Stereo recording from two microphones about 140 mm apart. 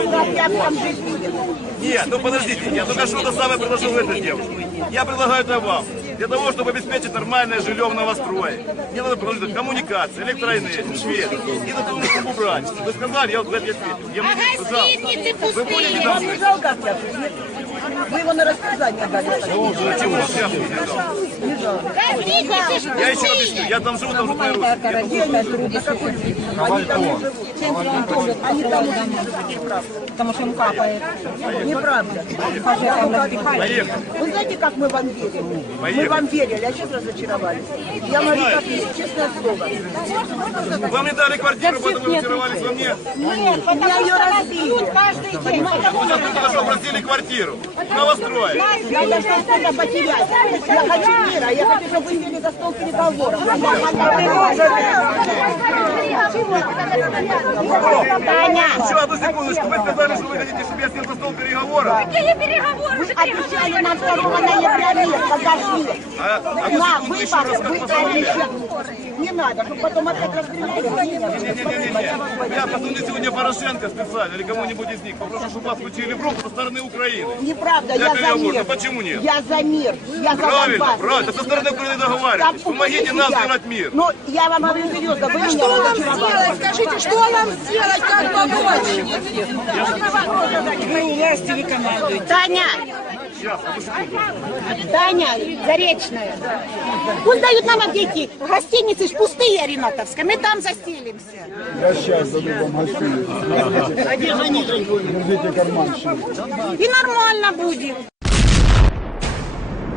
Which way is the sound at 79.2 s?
20° left (ahead or behind).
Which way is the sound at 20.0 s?
5° left (ahead or behind).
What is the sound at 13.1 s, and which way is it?
A man's voice, 5° left (ahead or behind).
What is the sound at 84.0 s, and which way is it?
A man's voice, 25° left (ahead or behind).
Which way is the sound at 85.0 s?
35° left (ahead or behind).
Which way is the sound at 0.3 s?
20° left (ahead or behind).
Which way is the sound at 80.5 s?
Centre (ahead or behind).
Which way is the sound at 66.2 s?
Centre (ahead or behind).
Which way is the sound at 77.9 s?
Centre (ahead or behind).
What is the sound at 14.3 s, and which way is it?
Speech, 90° right.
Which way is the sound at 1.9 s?
Centre (ahead or behind).